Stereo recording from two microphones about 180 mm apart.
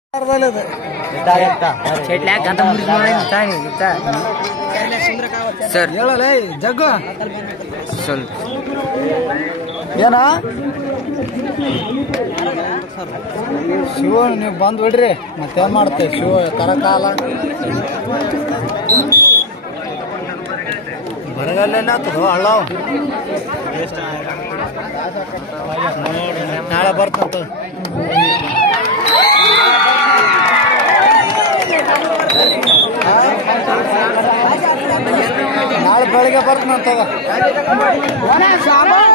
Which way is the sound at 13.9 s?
35° left (ahead or behind).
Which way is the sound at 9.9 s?
25° left (ahead or behind).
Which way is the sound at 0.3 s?
40° left (ahead or behind).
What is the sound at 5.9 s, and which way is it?
Speech, 35° left (ahead or behind).